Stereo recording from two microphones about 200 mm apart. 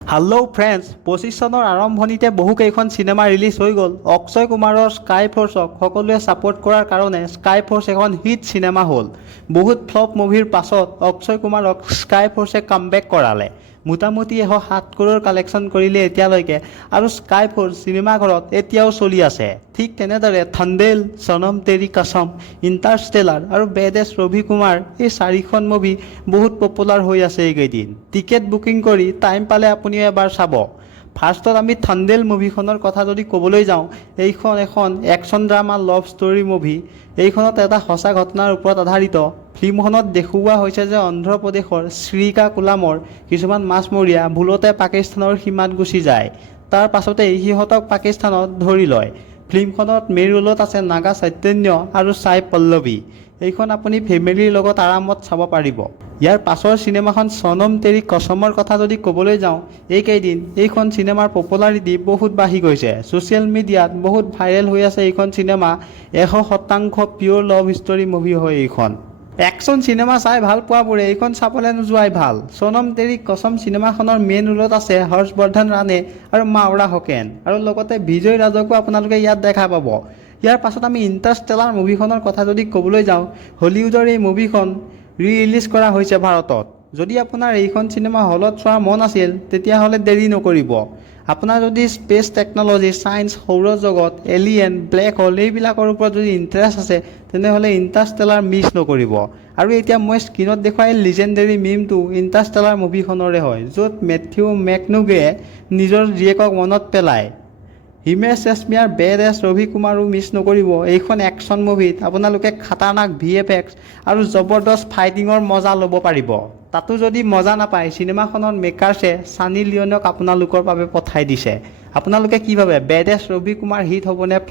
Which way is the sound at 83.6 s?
50° right (ahead or behind).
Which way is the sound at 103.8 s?
50° right (ahead or behind).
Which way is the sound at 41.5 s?
50° right (ahead or behind).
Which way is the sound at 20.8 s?
55° right (ahead or behind).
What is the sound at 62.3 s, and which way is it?
A man's voice, 50° right (ahead or behind).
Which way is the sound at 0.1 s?
55° right (ahead or behind).